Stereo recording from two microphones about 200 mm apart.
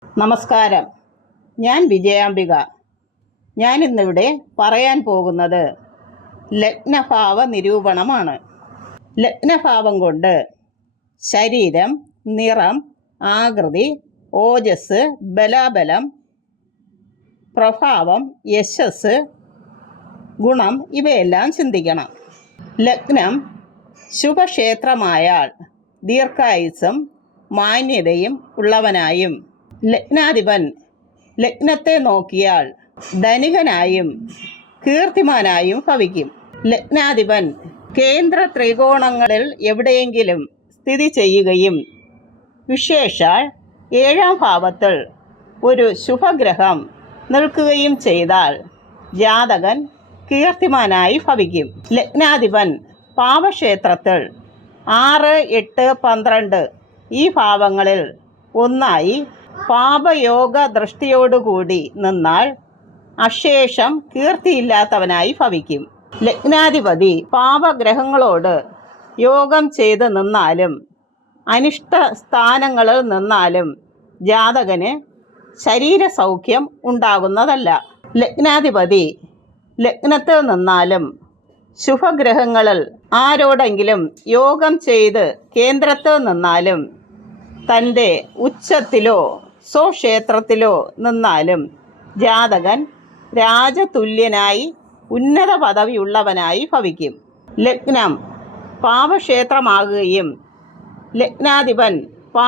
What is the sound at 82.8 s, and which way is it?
Speech, 25° left (ahead or behind).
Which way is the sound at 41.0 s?
35° left (ahead or behind).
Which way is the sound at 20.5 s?
45° left (ahead or behind).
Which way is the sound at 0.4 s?
40° left (ahead or behind).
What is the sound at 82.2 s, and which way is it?
A woman's voice, centre (ahead or behind).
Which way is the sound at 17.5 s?
50° left (ahead or behind).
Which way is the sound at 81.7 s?
15° left (ahead or behind).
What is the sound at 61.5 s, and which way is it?
A woman's voice, 35° left (ahead or behind).